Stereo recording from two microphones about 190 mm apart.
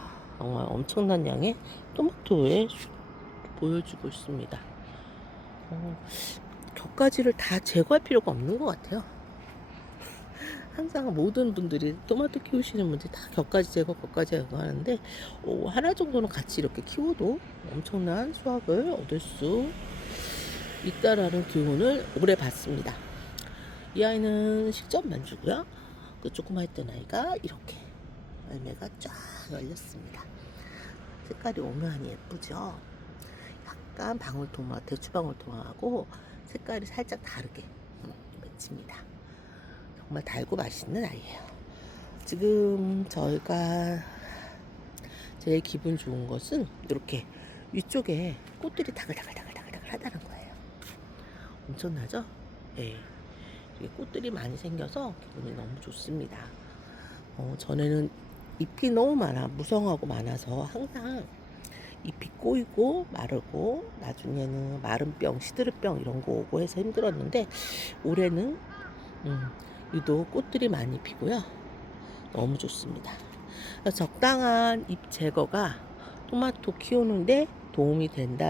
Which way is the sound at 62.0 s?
15° left (ahead or behind).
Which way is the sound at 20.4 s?
45° right (ahead or behind).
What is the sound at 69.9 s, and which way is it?
Speech, 20° left (ahead or behind).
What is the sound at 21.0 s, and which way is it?
Speech, 25° left (ahead or behind).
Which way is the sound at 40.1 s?
15° left (ahead or behind).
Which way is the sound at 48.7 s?
15° left (ahead or behind).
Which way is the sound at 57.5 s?
25° left (ahead or behind).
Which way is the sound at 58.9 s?
15° left (ahead or behind).